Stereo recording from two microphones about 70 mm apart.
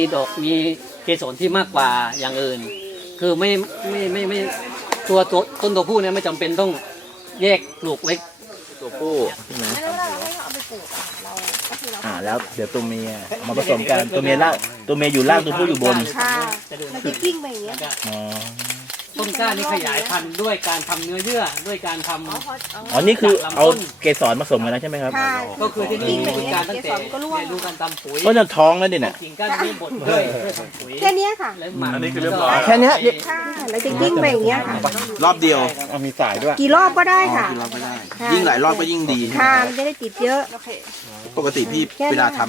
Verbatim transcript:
มีดอกมีเกสรที่มากกว่าอย่างอื่นคือไม่ไม่ไม่ไม่ตัวตัวต้นตัวผู้เนี่ยไม่จำเป็นต้องแยกปลูกไว้ตัวผู้ใช่ไหมแล้วเราให้เขาเอาไปปลูกเราก็คือเราอ่าแล้วเดี๋ยวตัวเมียมาผสมกันตัวเมียล่างตัวเมียอยู่ล่างตัวผู้อยู่บนค่ะมันจะกิ้งไปอย่างเงี้ยอ๋อต้นกล้านี่ขยายพันธุ์ด้วยการทำเนื้อเยื่อด้วยการทำอ๋อนี่คือเอาเกสรผสมกันแล้วใช่ไหมครับก็คือที่นี่มีการตั้งแต่ดูการทำปุ๋ยก็จะท้องแล้วเนี่ยกิ่งก้านนี่บดด้วยแค่นี้ค่ะอันนี้คือเรียบร้อยแค่นี้แล้วจะกิ้งไปอย่างเงี้ยค่ะรอบเดียวมีสายด้วยกี่รอบก็ได้ค่ะยิ่งหลายรอบก็ยิ่งดีค่ะมันจะได้ติดเยอะปกติพี่เวลาทำ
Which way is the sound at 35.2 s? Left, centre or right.
Left.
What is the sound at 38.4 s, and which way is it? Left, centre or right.
Speech, left.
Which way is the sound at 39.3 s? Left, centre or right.
Centre.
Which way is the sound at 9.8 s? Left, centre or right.
Left.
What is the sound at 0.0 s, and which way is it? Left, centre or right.
Speech, left.